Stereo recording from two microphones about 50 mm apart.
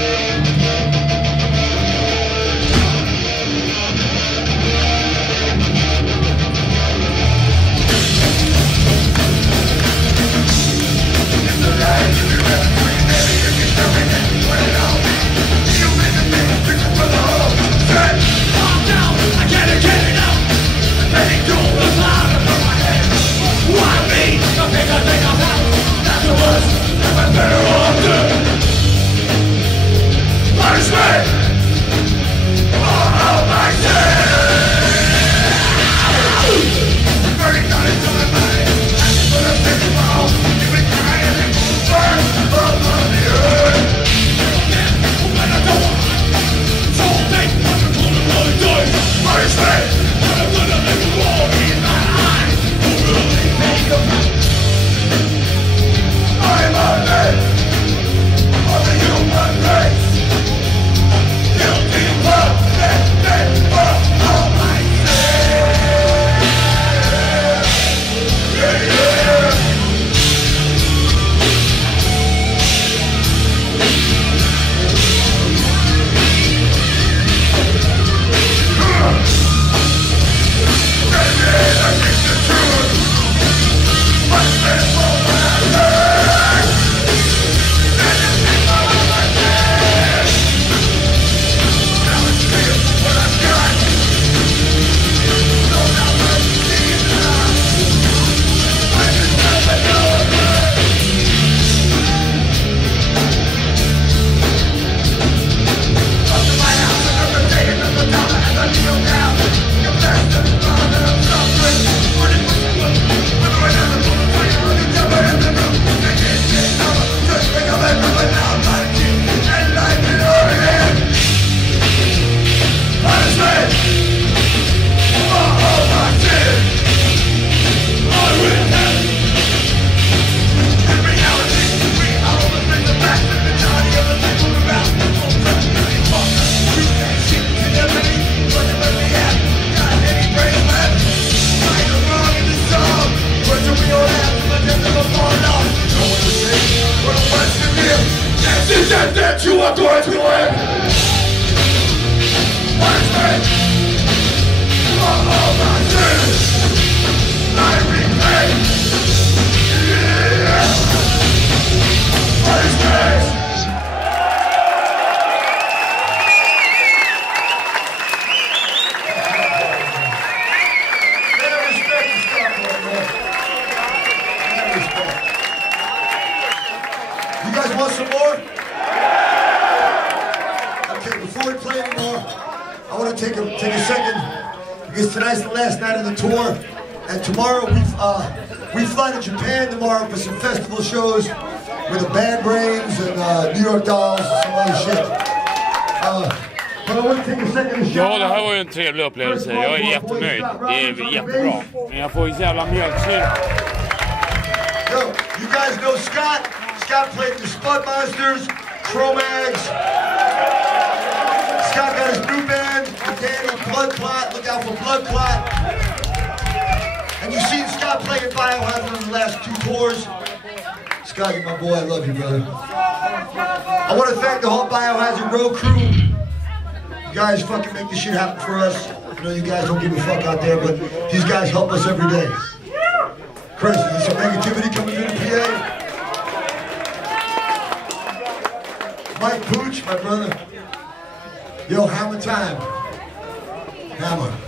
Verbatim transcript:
that you are going to win. Punishment for all my sins, I repay. Yeah. Punishment. You guys want some more? Okay, before we play anymore, I want to take a take a second because tonight's the last night of the tour, and tomorrow we uh, we fly to Japan tomorrow for some festival shows with the Bad Brains and uh, New York Dolls and some other shit. Uh, but I want to take a second to shout out. Ja, det här var ju en trevlig upplevelse. Jag är jättenöjd. Det är jättebra. Men jag får ju så jävla mjölksyra. Yo, you guys know Scott? Scott played the Spud Monsters, Cro-Mags. Scott got his new band, Danny Blood Clot. Look out for Blood Clot. And you've seen Scott play at Biohazard in the last two tours. Scott, you're my boy. I love you, brother. I want to thank the whole Biohazard road crew. You guys fucking make this shit happen for us. I know you guys don't give a fuck out there, but these guys help us every day. Chris, is there some negativity coming through the P A? Mike Pooch, my brother. Yo, Hammer time. Hammer.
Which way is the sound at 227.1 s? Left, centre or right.
Centre.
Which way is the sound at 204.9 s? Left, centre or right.
Centre.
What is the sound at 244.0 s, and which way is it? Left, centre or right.
Speech, centre.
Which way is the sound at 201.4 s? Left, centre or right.
Left.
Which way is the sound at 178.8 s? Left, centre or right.
Centre.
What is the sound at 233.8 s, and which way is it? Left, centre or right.
Speech, centre.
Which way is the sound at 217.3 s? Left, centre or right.
Centre.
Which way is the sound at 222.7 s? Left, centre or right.
Right.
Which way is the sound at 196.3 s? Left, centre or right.
Centre.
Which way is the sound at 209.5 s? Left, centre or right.
Centre.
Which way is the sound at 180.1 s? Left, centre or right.
Centre.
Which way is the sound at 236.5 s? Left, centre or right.
Centre.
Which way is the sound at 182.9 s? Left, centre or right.
Centre.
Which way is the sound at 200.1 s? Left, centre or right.
Centre.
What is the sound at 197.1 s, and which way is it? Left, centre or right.
A man's voice, centre.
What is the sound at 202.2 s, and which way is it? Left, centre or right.
Speech, left.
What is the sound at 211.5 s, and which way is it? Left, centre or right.
A man's voice, centre.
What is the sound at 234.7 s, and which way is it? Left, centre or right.
Speech, centre.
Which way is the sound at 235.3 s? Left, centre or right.
Centre.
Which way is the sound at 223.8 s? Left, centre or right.
Centre.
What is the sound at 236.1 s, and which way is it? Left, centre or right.
Run, centre.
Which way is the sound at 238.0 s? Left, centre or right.
Right.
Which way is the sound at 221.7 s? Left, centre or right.
Centre.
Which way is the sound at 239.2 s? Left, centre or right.
Centre.